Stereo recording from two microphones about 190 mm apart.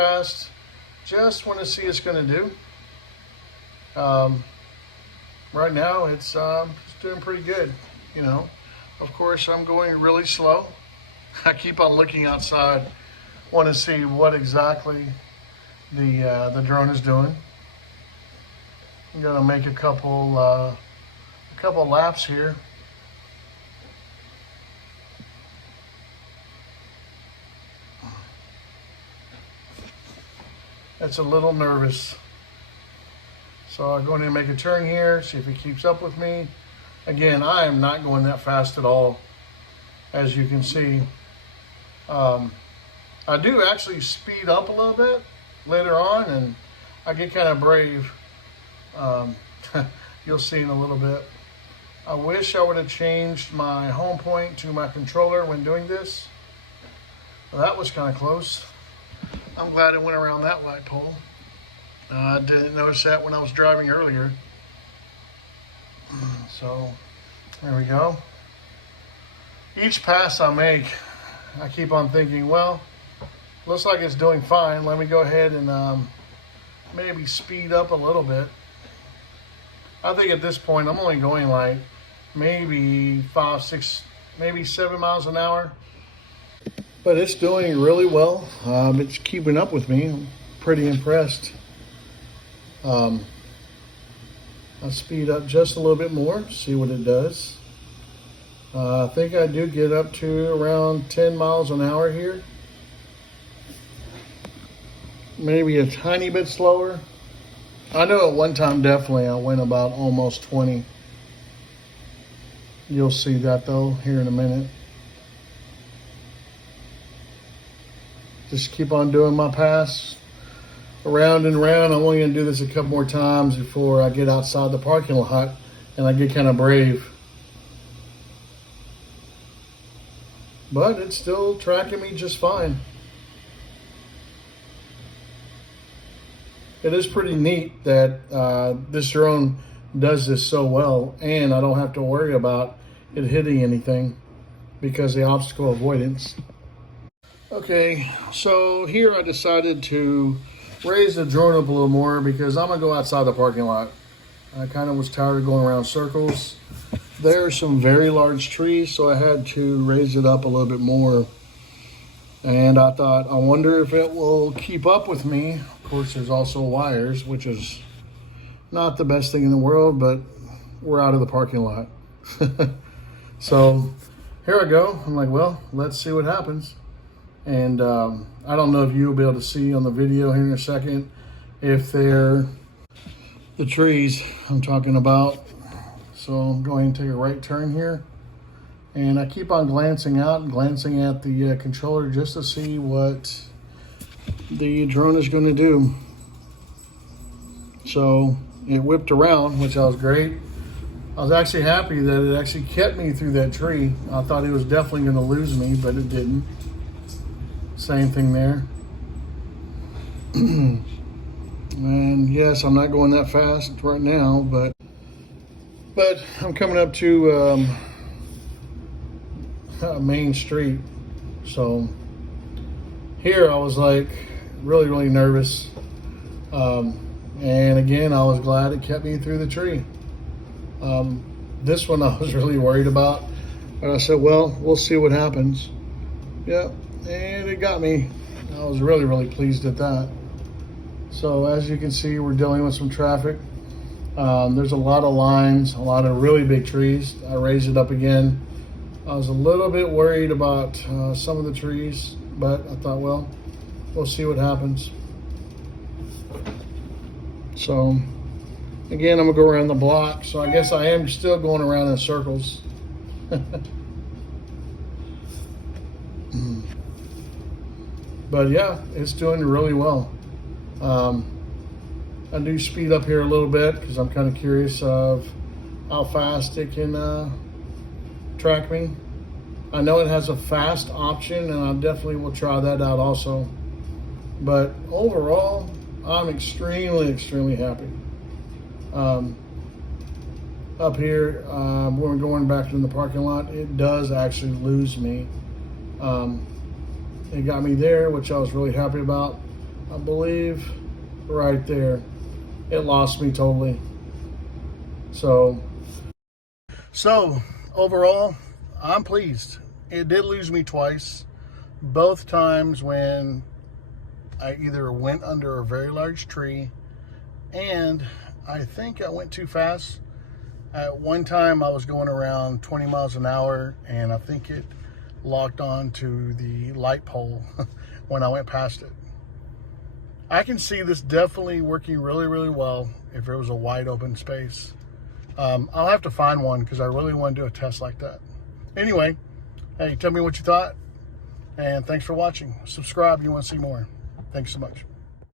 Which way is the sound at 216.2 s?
5° left (ahead or behind).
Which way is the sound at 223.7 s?
5° left (ahead or behind).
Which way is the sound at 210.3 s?
55° right (ahead or behind).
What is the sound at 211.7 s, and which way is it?
Speech, 55° right (ahead or behind).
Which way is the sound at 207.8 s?
20° right (ahead or behind).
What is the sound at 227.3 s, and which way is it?
Speech, 5° left (ahead or behind).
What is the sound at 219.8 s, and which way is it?
Speech, 5° left (ahead or behind).